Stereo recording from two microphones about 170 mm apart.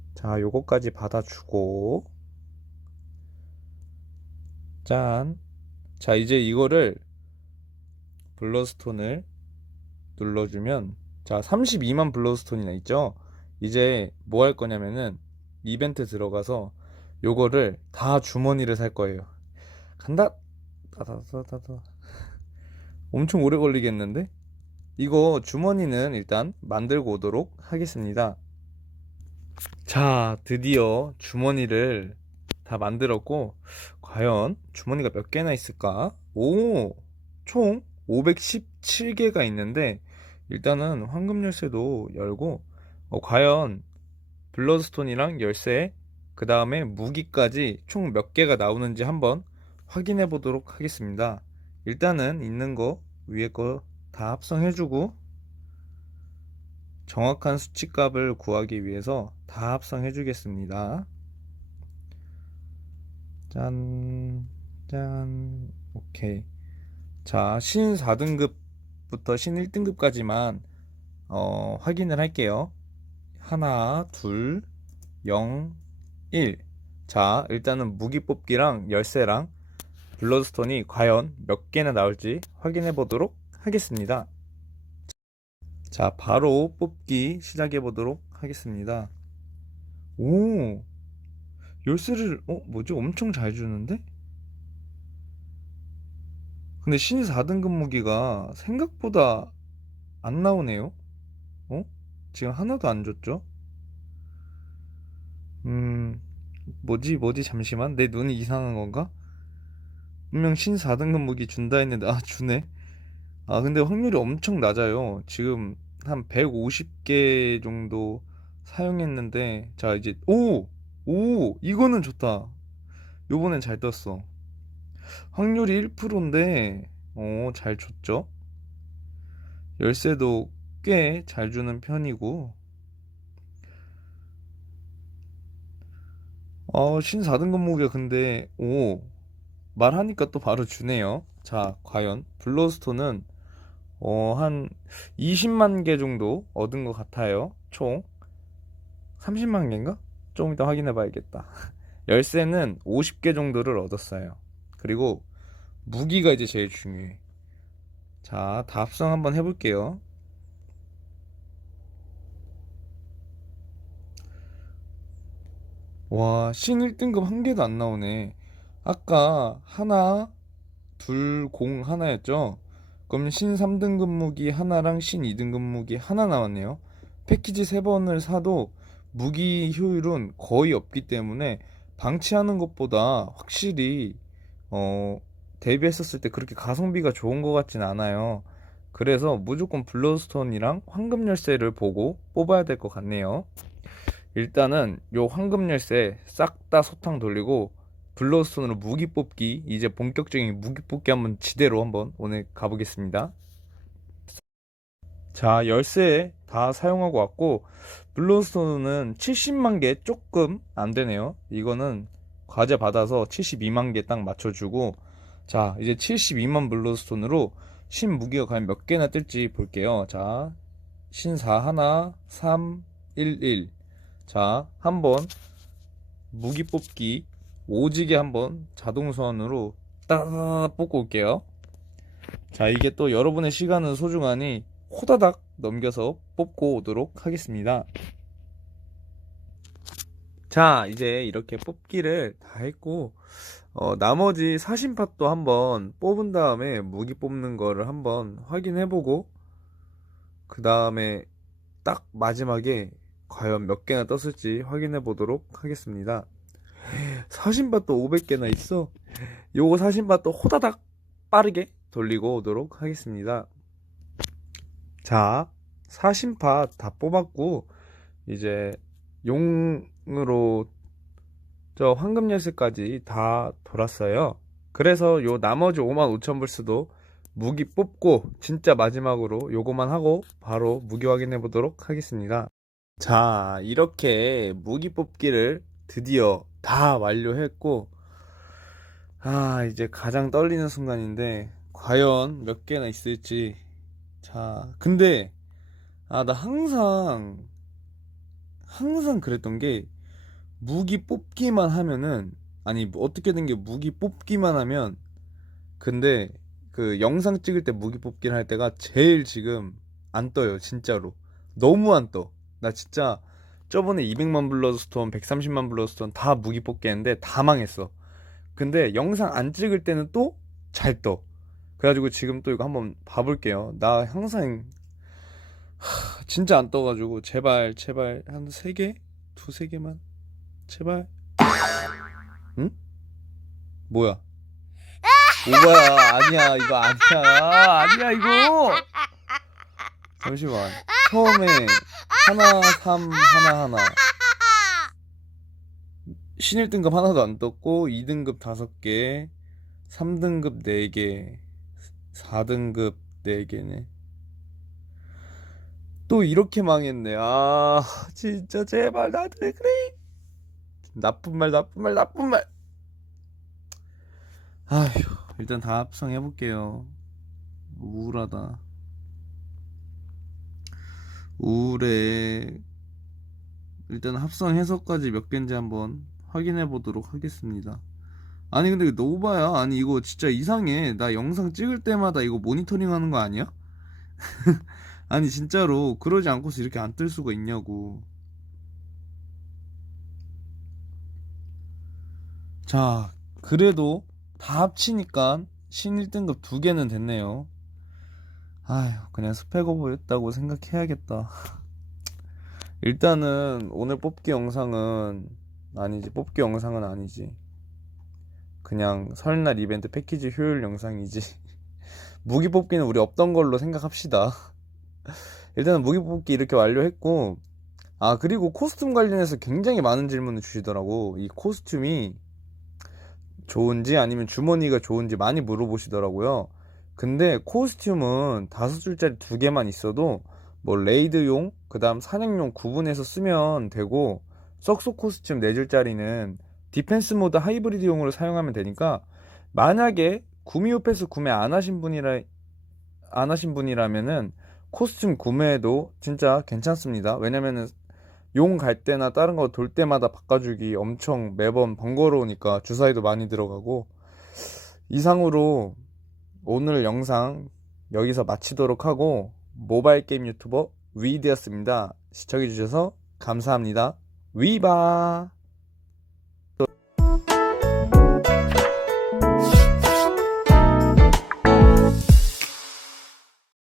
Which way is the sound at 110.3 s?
20° right (ahead or behind).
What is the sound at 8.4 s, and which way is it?
Speech, 35° right (ahead or behind).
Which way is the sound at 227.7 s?
30° right (ahead or behind).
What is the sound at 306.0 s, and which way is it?
Speech, 25° right (ahead or behind).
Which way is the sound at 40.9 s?
15° right (ahead or behind).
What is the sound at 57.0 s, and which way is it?
Speech, 25° right (ahead or behind).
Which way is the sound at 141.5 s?
25° right (ahead or behind).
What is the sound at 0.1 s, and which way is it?
Speech, 20° right (ahead or behind).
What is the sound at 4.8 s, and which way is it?
Speech, 30° right (ahead or behind).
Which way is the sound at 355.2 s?
30° right (ahead or behind).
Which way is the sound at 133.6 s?
25° right (ahead or behind).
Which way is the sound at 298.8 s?
30° right (ahead or behind).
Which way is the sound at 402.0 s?
15° right (ahead or behind).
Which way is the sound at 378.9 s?
20° right (ahead or behind).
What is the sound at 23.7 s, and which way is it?
Speech, 25° right (ahead or behind).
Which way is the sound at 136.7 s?
25° right (ahead or behind).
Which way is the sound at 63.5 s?
25° right (ahead or behind).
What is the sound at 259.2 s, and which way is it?
Speech, 10° right (ahead or behind).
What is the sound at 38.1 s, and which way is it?
Speech, 20° right (ahead or behind).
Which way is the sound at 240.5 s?
10° right (ahead or behind).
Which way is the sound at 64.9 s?
25° right (ahead or behind).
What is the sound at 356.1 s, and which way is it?
Speech, 25° right (ahead or behind).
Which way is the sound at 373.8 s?
20° right (ahead or behind).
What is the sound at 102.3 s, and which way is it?
Speech, 25° right (ahead or behind).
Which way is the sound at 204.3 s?
10° right (ahead or behind).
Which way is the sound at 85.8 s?
25° right (ahead or behind).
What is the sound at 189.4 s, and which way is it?
Speech, 10° right (ahead or behind).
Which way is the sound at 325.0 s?
25° right (ahead or behind).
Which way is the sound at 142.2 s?
20° right (ahead or behind).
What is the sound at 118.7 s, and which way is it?
Speech, 25° right (ahead or behind).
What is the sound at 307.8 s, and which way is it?
Speech, 25° right (ahead or behind).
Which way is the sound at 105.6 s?
20° right (ahead or behind).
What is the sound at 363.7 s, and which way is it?
Speech, 30° right (ahead or behind).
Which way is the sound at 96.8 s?
20° right (ahead or behind).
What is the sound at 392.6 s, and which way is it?
Speech, 35° right (ahead or behind).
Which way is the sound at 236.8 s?
20° right (ahead or behind).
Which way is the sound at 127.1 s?
10° right (ahead or behind).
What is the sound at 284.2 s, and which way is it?
Speech, 30° right (ahead or behind).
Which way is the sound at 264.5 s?
10° right (ahead or behind).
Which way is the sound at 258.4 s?
45° right (ahead or behind).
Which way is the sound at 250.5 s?
20° right (ahead or behind).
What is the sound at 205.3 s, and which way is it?
A man's voice, 10° right (ahead or behind).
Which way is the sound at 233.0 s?
20° right (ahead or behind).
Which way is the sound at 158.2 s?
20° right (ahead or behind).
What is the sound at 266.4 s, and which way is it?
Speech, 15° right (ahead or behind).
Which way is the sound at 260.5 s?
10° right (ahead or behind).